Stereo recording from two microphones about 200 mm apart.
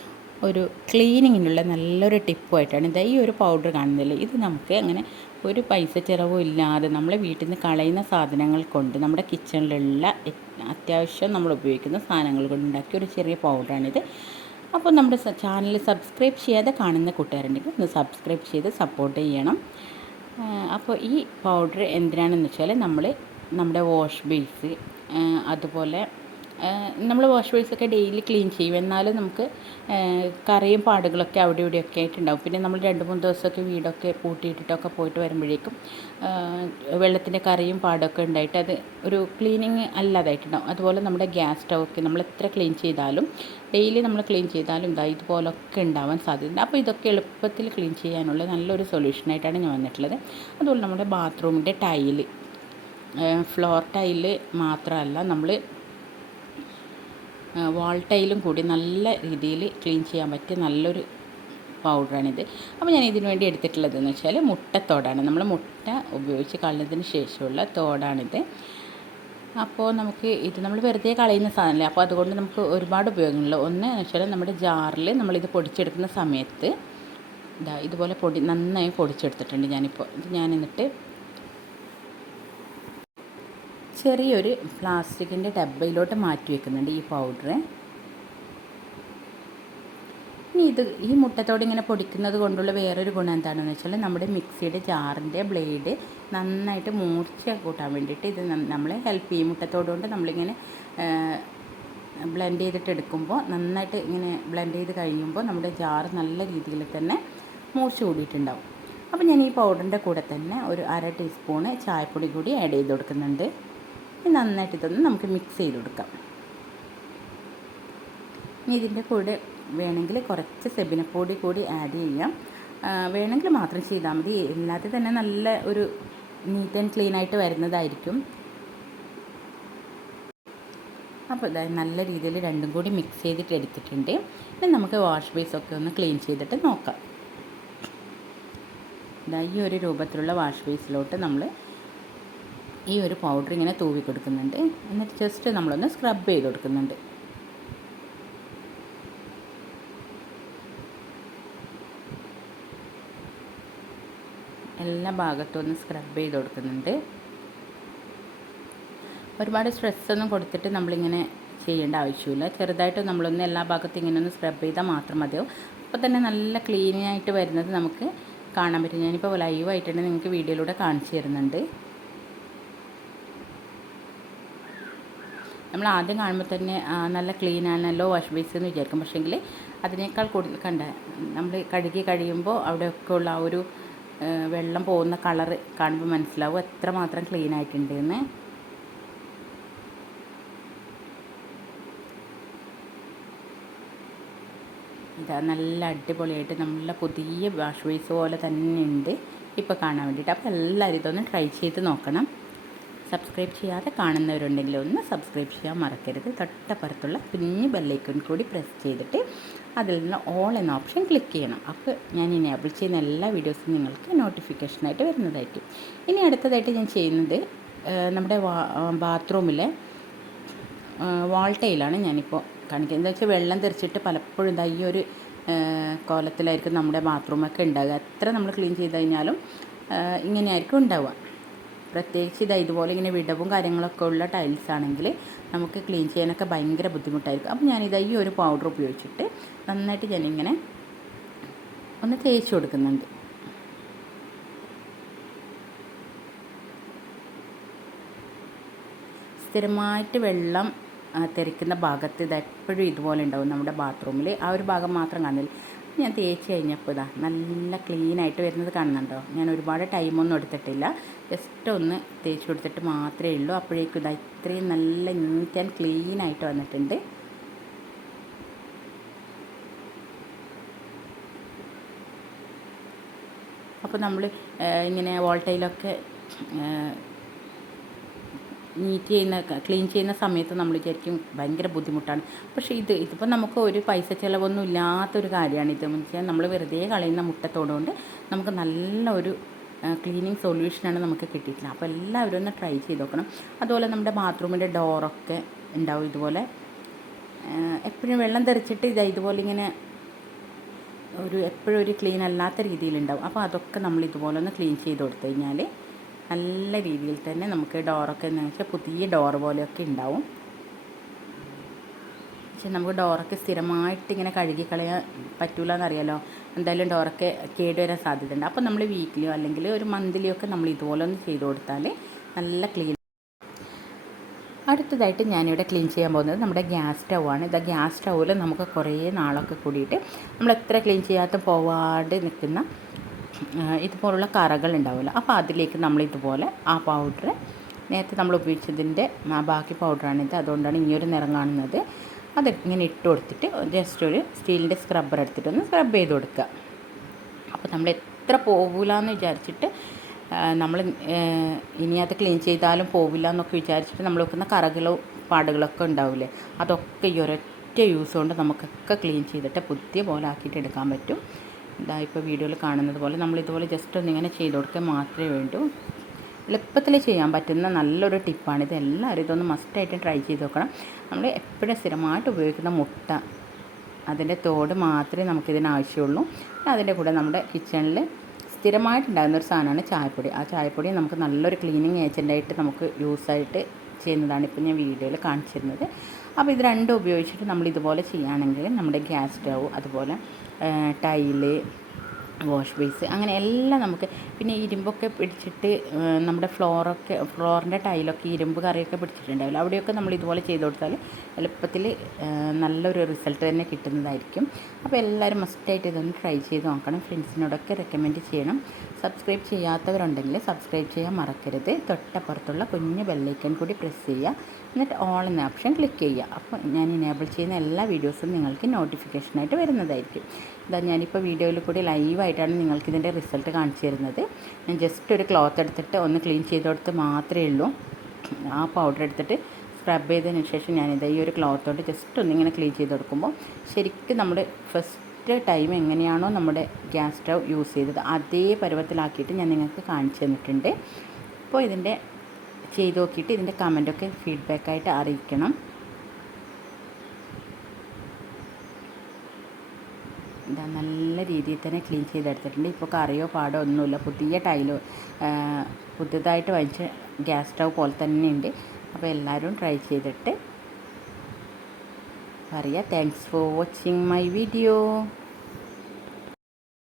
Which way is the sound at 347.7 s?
10° right (ahead or behind).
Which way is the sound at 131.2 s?
15° right (ahead or behind).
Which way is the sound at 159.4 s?
5° right (ahead or behind).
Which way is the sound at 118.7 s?
10° right (ahead or behind).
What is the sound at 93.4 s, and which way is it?
Speech, 15° right (ahead or behind).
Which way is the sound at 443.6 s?
10° right (ahead or behind).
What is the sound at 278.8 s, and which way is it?
Speech, 10° right (ahead or behind).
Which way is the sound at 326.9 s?
15° right (ahead or behind).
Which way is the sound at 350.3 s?
10° right (ahead or behind).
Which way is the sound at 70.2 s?
25° right (ahead or behind).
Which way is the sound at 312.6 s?
10° right (ahead or behind).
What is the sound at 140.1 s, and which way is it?
A woman's voice, 10° right (ahead or behind).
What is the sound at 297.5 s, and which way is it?
A woman's voice, 10° right (ahead or behind).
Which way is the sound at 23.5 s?
25° right (ahead or behind).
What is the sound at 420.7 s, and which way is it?
A woman's voice, 15° right (ahead or behind).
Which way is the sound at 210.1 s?
15° right (ahead or behind).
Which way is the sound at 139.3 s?
10° right (ahead or behind).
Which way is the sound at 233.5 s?
15° right (ahead or behind).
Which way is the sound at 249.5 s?
10° right (ahead or behind).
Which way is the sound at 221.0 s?
15° right (ahead or behind).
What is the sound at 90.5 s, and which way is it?
A woman's voice, 15° right (ahead or behind).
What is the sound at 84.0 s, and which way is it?
A woman's voice, 15° right (ahead or behind).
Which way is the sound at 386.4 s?
15° right (ahead or behind).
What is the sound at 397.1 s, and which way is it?
A woman's voice, 10° right (ahead or behind).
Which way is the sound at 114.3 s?
15° right (ahead or behind).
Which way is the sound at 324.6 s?
20° right (ahead or behind).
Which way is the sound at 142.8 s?
15° right (ahead or behind).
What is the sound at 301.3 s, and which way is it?
A woman's voice, 10° right (ahead or behind).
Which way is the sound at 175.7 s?
10° right (ahead or behind).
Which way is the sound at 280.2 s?
10° right (ahead or behind).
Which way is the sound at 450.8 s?
15° right (ahead or behind).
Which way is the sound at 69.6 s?
25° right (ahead or behind).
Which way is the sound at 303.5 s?
10° right (ahead or behind).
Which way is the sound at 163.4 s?
10° right (ahead or behind).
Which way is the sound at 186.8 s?
10° right (ahead or behind).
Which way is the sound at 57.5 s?
25° right (ahead or behind).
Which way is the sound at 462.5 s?
15° right (ahead or behind).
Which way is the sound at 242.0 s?
10° right (ahead or behind).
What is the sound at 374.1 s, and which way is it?
A woman's voice, 10° right (ahead or behind).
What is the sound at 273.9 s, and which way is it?
Speech, 10° right (ahead or behind).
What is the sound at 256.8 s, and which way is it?
Speech, 10° right (ahead or behind).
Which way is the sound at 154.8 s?
10° right (ahead or behind).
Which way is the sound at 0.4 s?
40° right (ahead or behind).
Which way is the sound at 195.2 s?
10° right (ahead or behind).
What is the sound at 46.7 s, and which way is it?
A woman's voice, 25° right (ahead or behind).